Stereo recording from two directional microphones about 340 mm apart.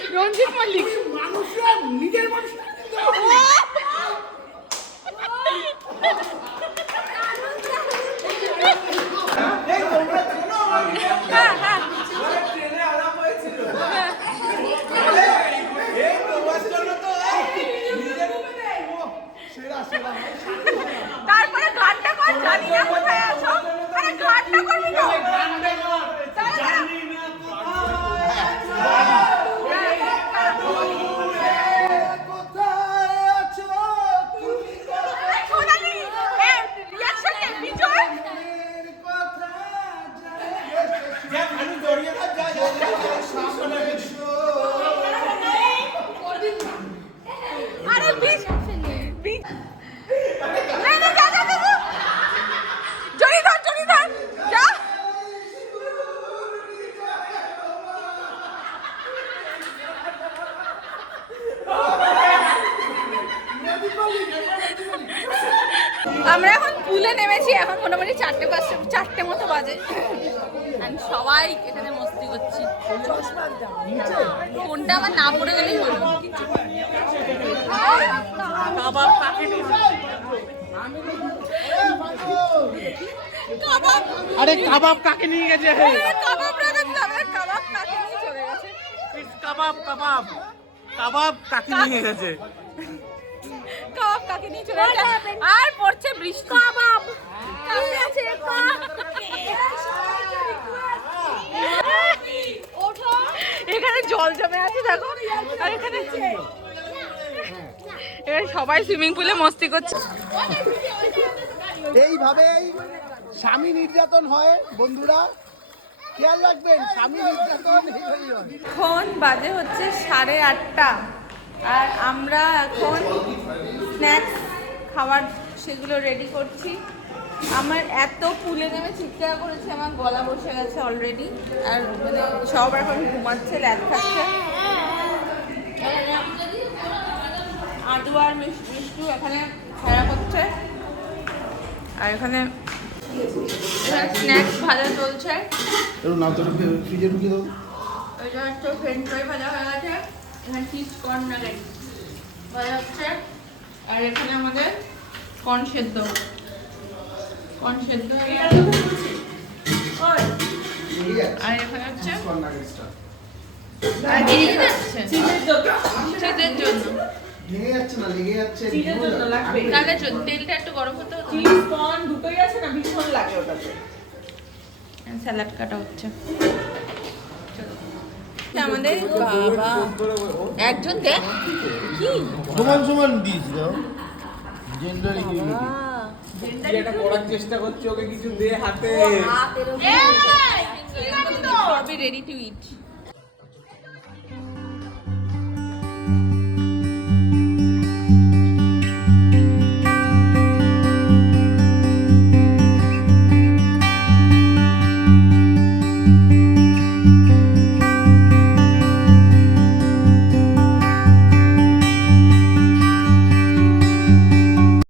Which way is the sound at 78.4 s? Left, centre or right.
Centre.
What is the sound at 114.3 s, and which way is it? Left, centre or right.
Speech, centre.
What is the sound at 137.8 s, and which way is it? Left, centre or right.
Speech, centre.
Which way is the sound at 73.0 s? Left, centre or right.
Centre.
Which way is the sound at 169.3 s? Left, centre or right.
Centre.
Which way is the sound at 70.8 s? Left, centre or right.
Centre.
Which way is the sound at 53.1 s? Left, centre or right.
Centre.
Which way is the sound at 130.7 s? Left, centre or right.
Centre.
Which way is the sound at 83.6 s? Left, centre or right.
Centre.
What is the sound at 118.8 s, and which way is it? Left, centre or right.
A woman's voice, centre.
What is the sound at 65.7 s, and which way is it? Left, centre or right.
Chatter, centre.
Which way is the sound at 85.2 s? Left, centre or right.
Left.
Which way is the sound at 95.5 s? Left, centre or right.
Centre.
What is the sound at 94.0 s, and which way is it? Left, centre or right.
Chatter, centre.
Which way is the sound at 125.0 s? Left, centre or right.
Centre.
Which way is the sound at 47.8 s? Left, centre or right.
Centre.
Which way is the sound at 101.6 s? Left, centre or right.
Centre.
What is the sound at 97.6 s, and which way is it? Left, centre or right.
Chatter, centre.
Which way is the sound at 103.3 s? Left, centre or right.
Centre.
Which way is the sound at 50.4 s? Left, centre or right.
Centre.